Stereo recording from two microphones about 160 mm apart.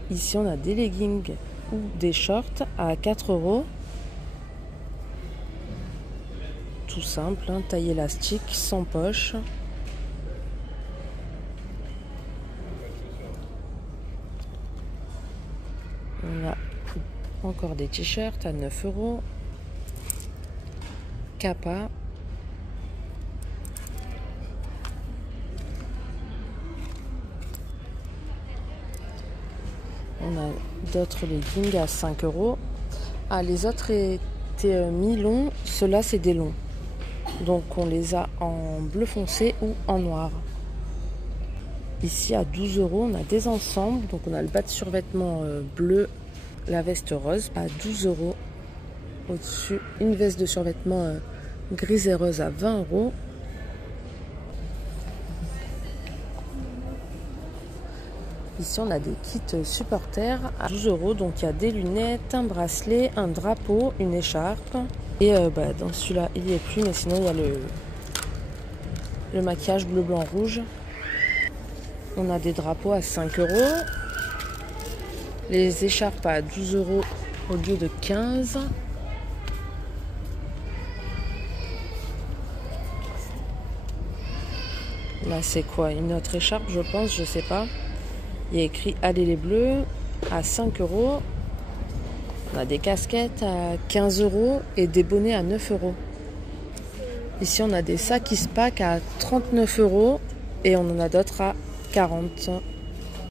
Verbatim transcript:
Ici, on a des leggings ou des shorts à quatre euros. Tout simple, hein, taille élastique, sans poche. On a encore des t-shirts à neuf euros. Kappa. On a d'autres leggings à cinq euros. Ah, les autres étaient mi-longs. Ceux-là, c'est des longs. Donc, on les a en bleu foncé ou en noir. Ici, à douze euros, on a des ensembles. Donc, on a le bas de survêtement bleu, la veste rose à douze euros. Au-dessus, une veste de survêtement grise et rose à vingt euros. Ici, on a des kits supporters à douze euros. Donc, il y a des lunettes, un bracelet, un drapeau, une écharpe. Et euh, bah, dans celui-là, il n'y est plus. Mais sinon, il y a le, le maquillage bleu, blanc, rouge. On a des drapeaux à cinq euros. Les écharpes à douze euros au lieu de quinze. Là, c'est quoi? Une autre écharpe, je pense, je sais pas. Il y a écrit « Allez les bleus » à cinq euros. On a des casquettes à quinze euros et des bonnets à neuf euros. Ici, on a des sacs qui se packent à trente-neuf euros et on en a d'autres à quarante.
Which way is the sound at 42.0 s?
10° left (ahead or behind).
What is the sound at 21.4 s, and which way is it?
Speech, 5° left (ahead or behind).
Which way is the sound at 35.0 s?
25° left (ahead or behind).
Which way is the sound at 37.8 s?
15° left (ahead or behind).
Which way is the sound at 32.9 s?
30° left (ahead or behind).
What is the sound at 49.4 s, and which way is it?
Speech, 10° left (ahead or behind).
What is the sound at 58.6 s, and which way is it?
Speech, 20° left (ahead or behind).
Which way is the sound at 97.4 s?
15° left (ahead or behind).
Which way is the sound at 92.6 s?
15° left (ahead or behind).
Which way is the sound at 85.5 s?
20° left (ahead or behind).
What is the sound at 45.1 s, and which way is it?
Speech, 10° right (ahead or behind).